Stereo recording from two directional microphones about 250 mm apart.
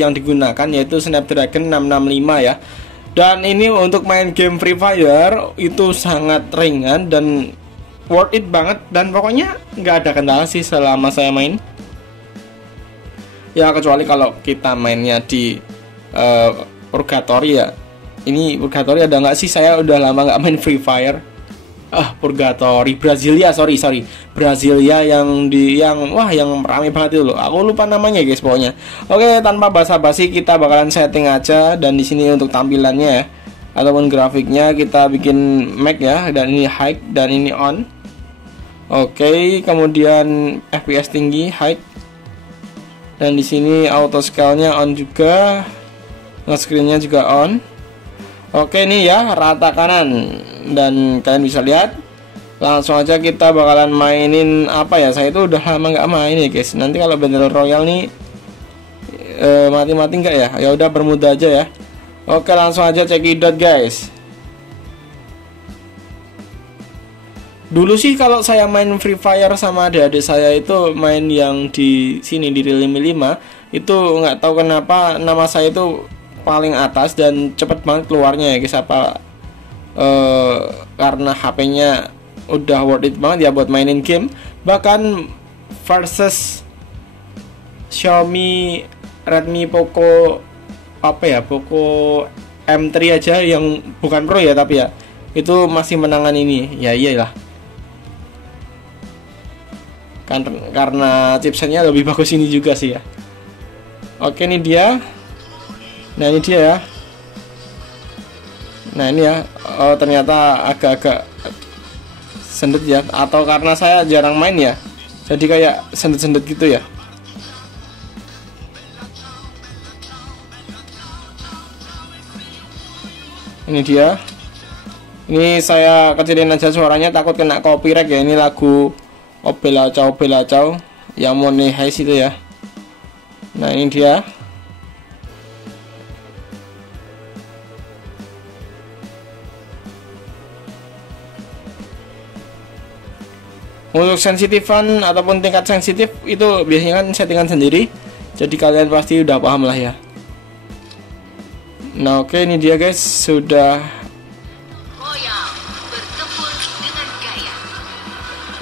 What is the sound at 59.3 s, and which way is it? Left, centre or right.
Speech, left.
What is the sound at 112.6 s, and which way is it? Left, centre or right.
Speech, left.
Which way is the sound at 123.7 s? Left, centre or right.
Left.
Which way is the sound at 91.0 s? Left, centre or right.
Left.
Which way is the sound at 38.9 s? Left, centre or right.
Left.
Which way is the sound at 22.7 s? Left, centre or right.
Left.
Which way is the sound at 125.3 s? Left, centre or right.
Left.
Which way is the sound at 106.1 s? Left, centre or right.
Left.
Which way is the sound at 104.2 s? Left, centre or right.
Left.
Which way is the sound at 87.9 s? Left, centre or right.
Left.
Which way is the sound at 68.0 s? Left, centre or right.
Left.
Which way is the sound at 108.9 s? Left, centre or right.
Left.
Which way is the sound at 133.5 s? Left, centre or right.
Left.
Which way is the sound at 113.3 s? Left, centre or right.
Left.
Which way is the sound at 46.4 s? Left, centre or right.
Left.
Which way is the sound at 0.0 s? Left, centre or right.
Left.